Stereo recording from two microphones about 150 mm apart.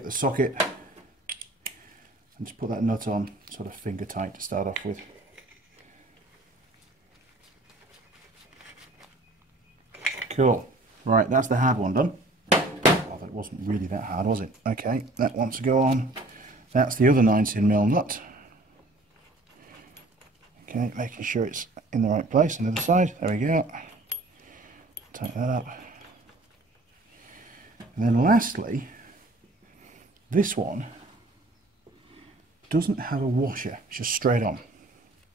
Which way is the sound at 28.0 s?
65° right (ahead or behind).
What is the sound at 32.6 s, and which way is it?
Speech, 75° right (ahead or behind).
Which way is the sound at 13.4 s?
65° right (ahead or behind).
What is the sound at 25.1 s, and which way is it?
Speech, 60° right (ahead or behind).